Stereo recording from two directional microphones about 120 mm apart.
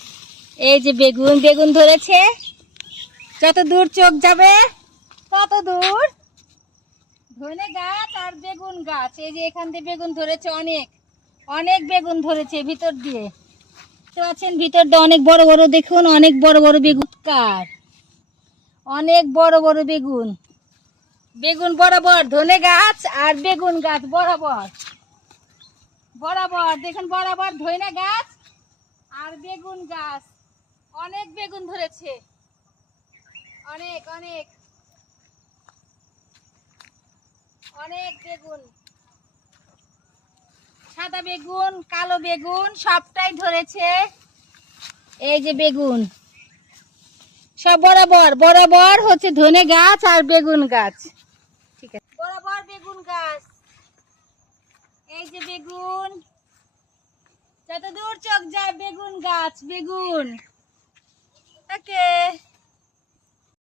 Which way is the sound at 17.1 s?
55° right (ahead or behind).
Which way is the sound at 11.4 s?
5° right (ahead or behind).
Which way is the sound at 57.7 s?
15° right (ahead or behind).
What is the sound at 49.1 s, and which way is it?
A woman's voice, 75° right (ahead or behind).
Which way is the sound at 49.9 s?
30° right (ahead or behind).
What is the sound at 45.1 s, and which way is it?
A woman's voice, 30° right (ahead or behind).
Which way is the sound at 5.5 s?
25° right (ahead or behind).